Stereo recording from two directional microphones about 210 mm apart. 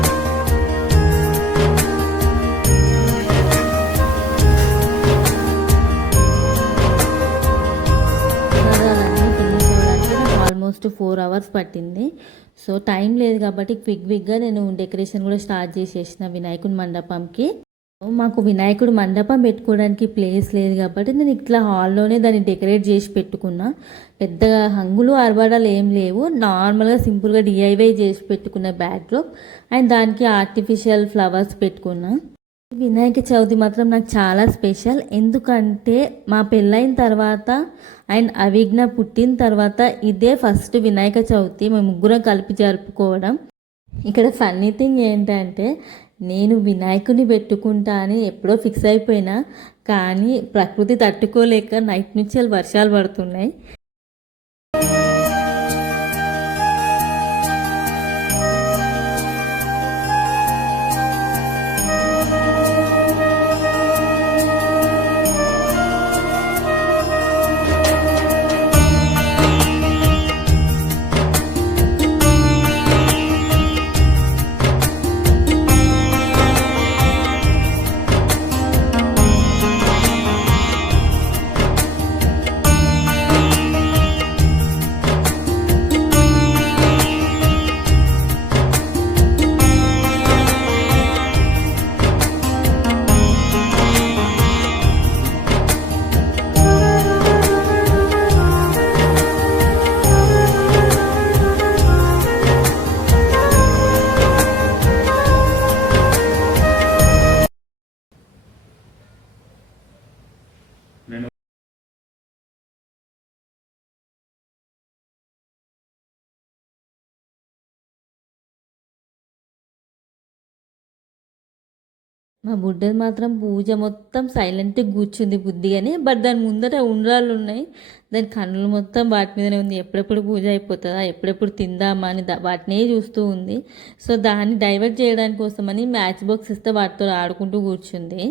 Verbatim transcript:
Almost four hours పట్టింది. So time లేదు కాబట్టి క్విక్ క్విక్గా నేను డెకరేషన్ కూడా స్టార్ట్ చేసేసిన వినాయకుడి మండపంకి. మాకు వినాయకుడు మండపం పెట్టుకోవడానికి ప్లేస్ లేదు కాబట్టి నేను ఇట్లా హాల్లోనే దాన్ని డెకరేట్ చేసి పెట్టుకున్నా. పెద్దగా హంగులు ఆర్భాటాలు ఏం లేవు, నార్మల్గా సింపుల్గా డిఐవై చేసి పెట్టుకున్న బ్యాక్డ్రాప్ అండ్ దానికి ఆర్టిఫిషియల్ ఫ్లవర్స్ పెట్టుకున్నా. వినాయక చవితి మాత్రం నాకు చాలా స్పెషల్. ఎందుకంటే మా పెళ్ళైన తర్వాత అండ్ అవిఘ్న పుట్టిన తర్వాత ఇదే ఫస్ట్ వినాయక చవితి మేము ముగ్గురం కలిపి జరుపుకోవడం. ఇక్కడ ఫన్నీ థింగ్ ఏంటంటే నేను వినాయకుడిని పెట్టుకుంటా అని ఎప్పుడో ఫిక్స్ అయిపోయినా, కానీ ప్రకృతి తట్టుకోలేక నైట్ నుంచి వర్షాలు పడుతున్నాయి. మా బుడ్డది మాత్రం పూజ మొత్తం సైలెంట్గా కూర్చుంది బుద్ధిగానే. బట్ దాని ముందర ఉండ్రాళ్ళు ఉన్నాయి, దాని కన్నులు మొత్తం వాటి మీదనే ఉంది. ఎప్పుడెప్పుడు పూజ అయిపోతుందా, ఎప్పుడెప్పుడు తిందామా అని వాటినే చూస్తూ ఉంది. సో దాన్ని డైవర్ట్ చేయడానికి కోసమని మ్యాచ్ బాక్స్ ఇస్తే వాటితో ఆడుకుంటూ కూర్చుంది.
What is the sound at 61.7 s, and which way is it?
Music, centre (ahead or behind).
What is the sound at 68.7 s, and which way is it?
Music, centre (ahead or behind).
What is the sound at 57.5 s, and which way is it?
Music, centre (ahead or behind).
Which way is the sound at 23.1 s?
30° right (ahead or behind).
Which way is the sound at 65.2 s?
Centre (ahead or behind).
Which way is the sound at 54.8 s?
Centre (ahead or behind).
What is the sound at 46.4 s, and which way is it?
A woman's voice, 20° right (ahead or behind).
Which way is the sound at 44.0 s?
25° right (ahead or behind).